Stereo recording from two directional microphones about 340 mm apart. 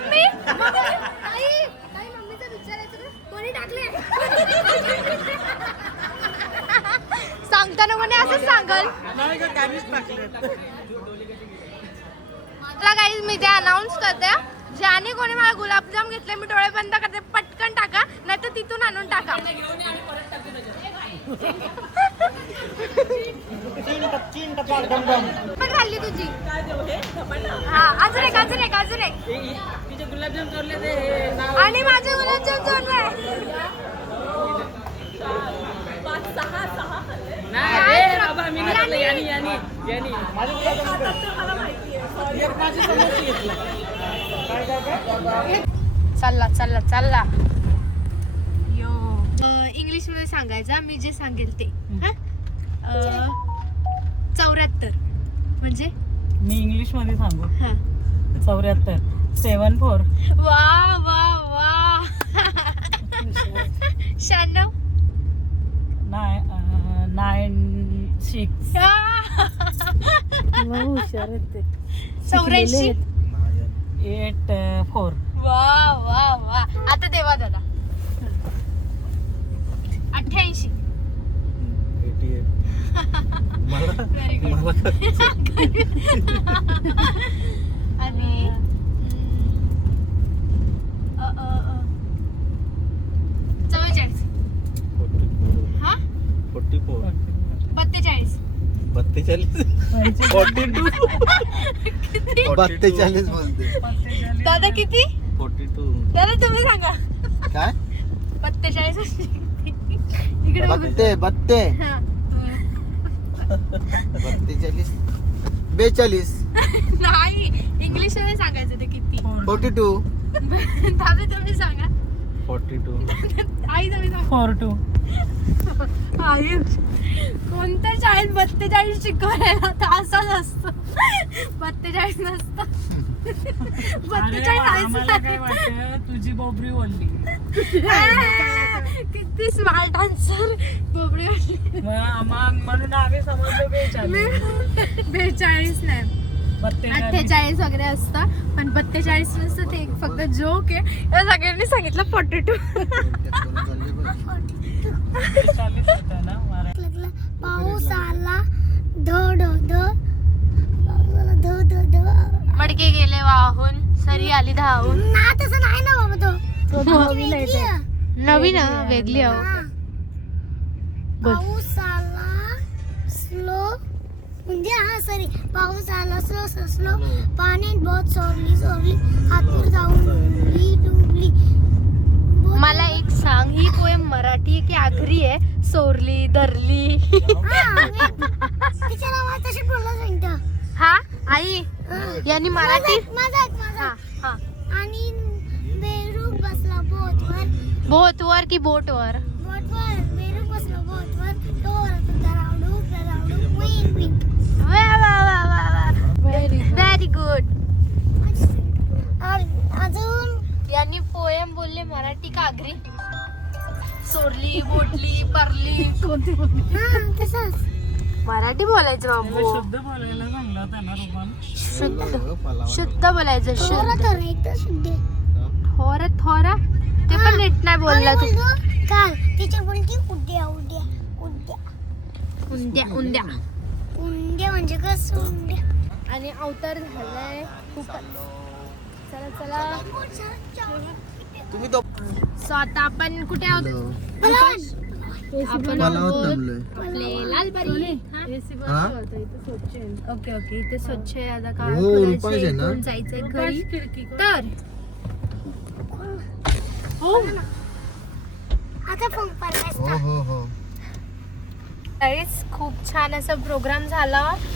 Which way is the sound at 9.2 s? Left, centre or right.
Right.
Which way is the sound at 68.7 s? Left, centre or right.
Centre.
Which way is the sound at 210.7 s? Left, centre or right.
Centre.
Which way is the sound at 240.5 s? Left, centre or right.
Right.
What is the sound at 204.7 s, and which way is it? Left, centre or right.
Sheep, centre.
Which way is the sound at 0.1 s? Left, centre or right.
Right.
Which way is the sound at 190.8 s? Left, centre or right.
Centre.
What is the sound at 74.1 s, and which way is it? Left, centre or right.
Speech, centre.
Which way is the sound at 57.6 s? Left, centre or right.
Left.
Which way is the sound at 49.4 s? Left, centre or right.
Left.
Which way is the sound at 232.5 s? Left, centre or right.
Centre.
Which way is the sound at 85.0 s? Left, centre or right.
Centre.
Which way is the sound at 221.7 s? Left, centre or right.
Centre.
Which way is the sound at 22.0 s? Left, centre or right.
Centre.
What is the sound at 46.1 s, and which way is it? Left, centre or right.
Speech, centre.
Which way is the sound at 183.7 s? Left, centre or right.
Right.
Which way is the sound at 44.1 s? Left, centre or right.
Centre.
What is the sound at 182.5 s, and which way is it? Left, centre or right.
Child singing, centre.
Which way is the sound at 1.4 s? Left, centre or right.
Right.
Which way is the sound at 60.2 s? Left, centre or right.
Centre.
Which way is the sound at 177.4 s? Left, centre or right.
Right.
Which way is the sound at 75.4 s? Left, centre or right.
Centre.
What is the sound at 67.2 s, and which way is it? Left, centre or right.
Music, centre.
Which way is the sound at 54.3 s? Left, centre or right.
Centre.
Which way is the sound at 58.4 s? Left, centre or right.
Centre.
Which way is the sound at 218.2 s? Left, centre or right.
Centre.